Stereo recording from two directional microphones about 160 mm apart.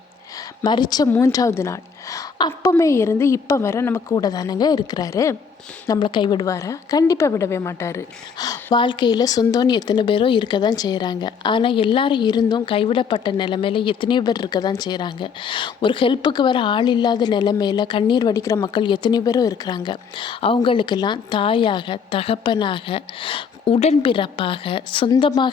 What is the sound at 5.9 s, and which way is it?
A woman's voice, 30° left (ahead or behind).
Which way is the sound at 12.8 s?
30° left (ahead or behind).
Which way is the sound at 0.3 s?
25° left (ahead or behind).